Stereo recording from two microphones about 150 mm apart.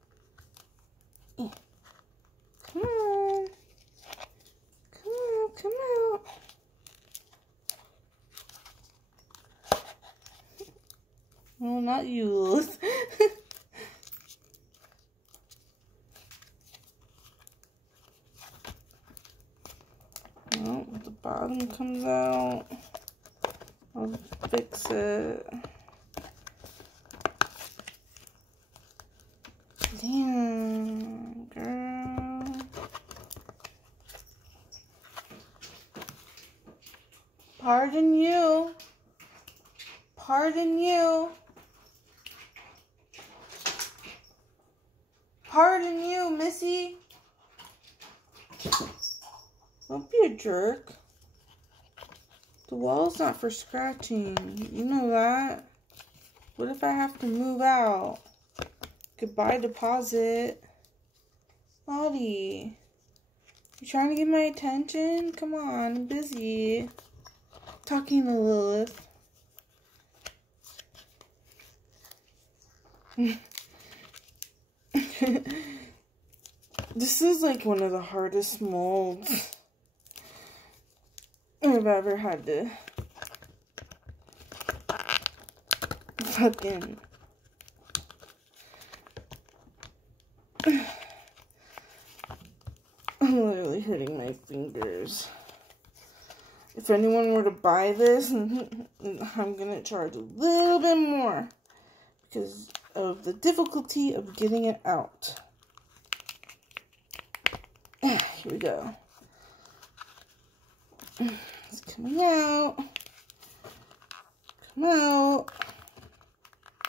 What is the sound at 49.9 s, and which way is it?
Speech, 45° left (ahead or behind).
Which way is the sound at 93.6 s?
20° right (ahead or behind).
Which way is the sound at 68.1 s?
55° left (ahead or behind).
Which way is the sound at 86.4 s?
40° left (ahead or behind).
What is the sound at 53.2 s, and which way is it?
Speech, 25° right (ahead or behind).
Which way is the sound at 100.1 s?
20° right (ahead or behind).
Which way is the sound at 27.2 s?
40° left (ahead or behind).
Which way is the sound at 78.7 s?
50° left (ahead or behind).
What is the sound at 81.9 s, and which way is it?
Speech, 45° left (ahead or behind).